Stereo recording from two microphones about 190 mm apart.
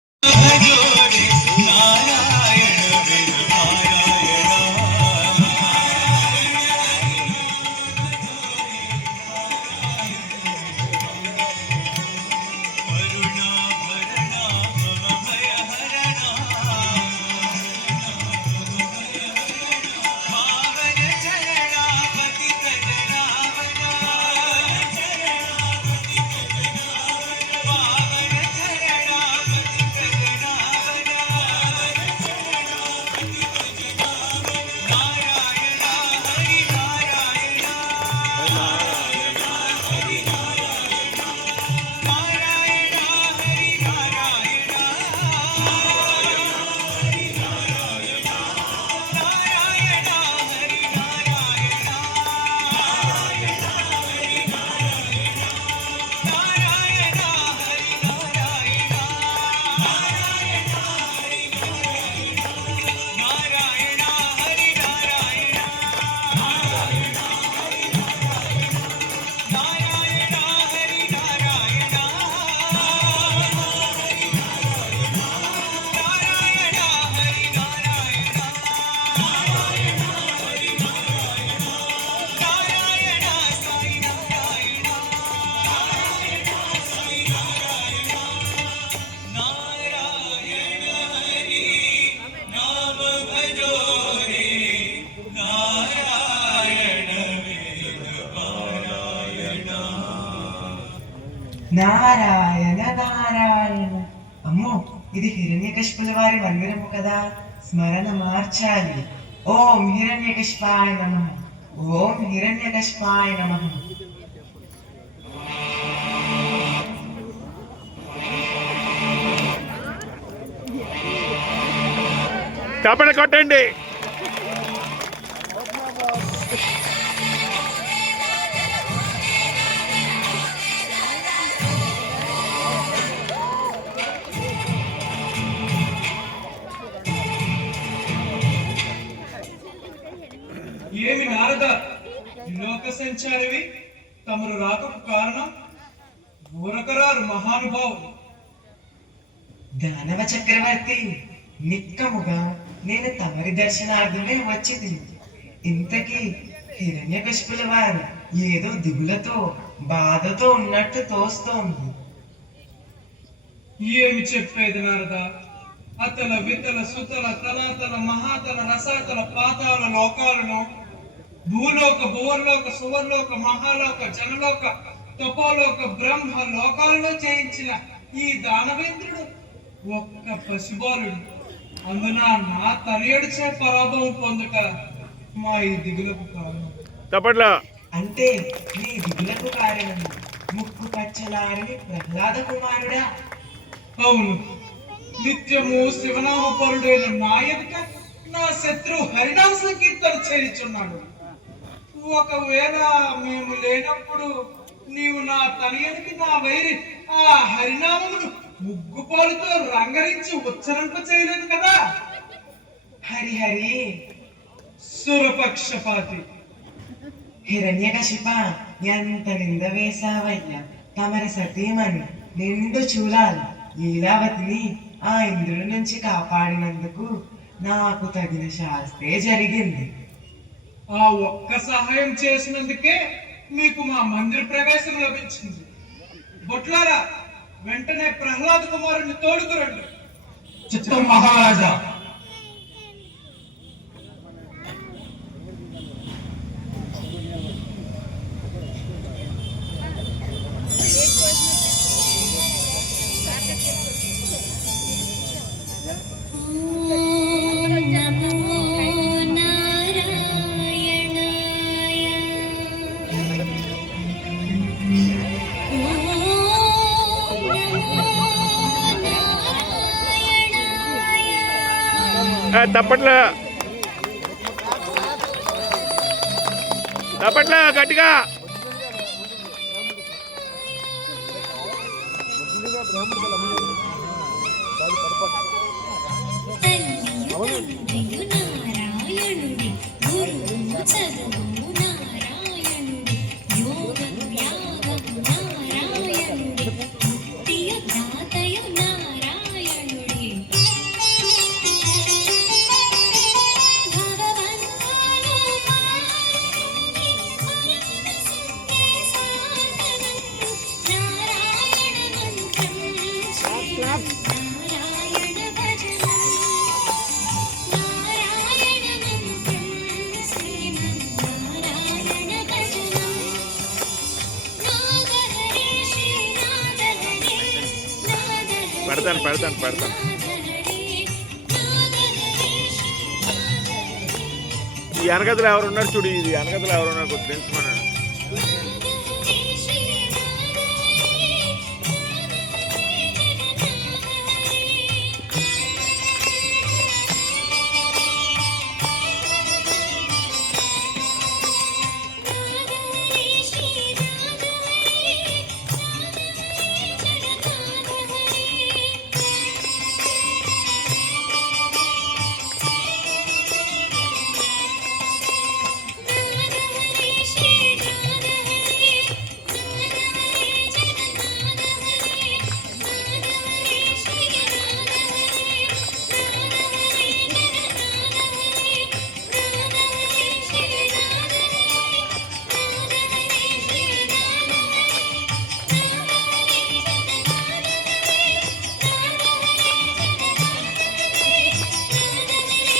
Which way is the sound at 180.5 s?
40° left (ahead or behind).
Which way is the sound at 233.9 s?
40° left (ahead or behind).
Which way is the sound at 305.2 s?
40° left (ahead or behind).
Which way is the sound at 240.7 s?
40° left (ahead or behind).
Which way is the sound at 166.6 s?
40° left (ahead or behind).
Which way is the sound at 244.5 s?
35° right (ahead or behind).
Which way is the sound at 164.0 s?
40° left (ahead or behind).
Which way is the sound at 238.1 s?
40° left (ahead or behind).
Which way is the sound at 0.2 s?
40° left (ahead or behind).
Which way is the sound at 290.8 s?
40° left (ahead or behind).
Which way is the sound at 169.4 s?
40° left (ahead or behind).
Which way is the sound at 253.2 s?
45° left (ahead or behind).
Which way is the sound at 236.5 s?
40° left (ahead or behind).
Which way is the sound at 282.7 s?
30° right (ahead or behind).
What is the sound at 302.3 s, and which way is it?
Music, 40° left (ahead or behind).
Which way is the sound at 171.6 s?
40° left (ahead or behind).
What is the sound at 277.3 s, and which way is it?
Speech, 5° right (ahead or behind).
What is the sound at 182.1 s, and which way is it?
A man's voice, 40° left (ahead or behind).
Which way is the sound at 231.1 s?
40° left (ahead or behind).